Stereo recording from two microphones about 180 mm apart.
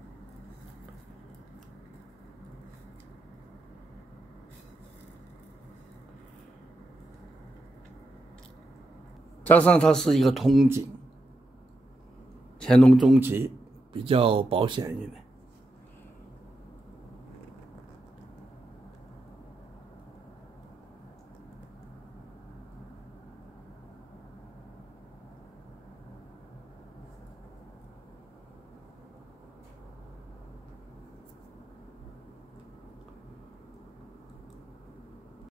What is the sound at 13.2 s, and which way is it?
A man's voice, 10° right (ahead or behind).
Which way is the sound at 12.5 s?
5° left (ahead or behind).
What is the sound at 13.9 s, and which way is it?
Speech, 30° right (ahead or behind).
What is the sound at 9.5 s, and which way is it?
A man's voice, 10° left (ahead or behind).